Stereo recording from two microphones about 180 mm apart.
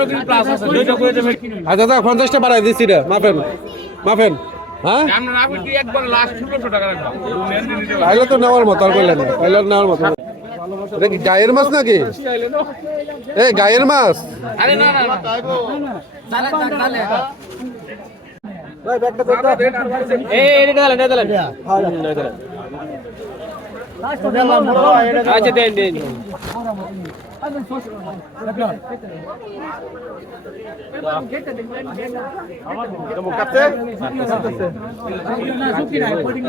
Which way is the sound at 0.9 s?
35° right (ahead or behind).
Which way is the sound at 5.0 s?
50° right (ahead or behind).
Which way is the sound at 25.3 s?
10° right (ahead or behind).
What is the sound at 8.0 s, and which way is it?
A man's voice, 25° right (ahead or behind).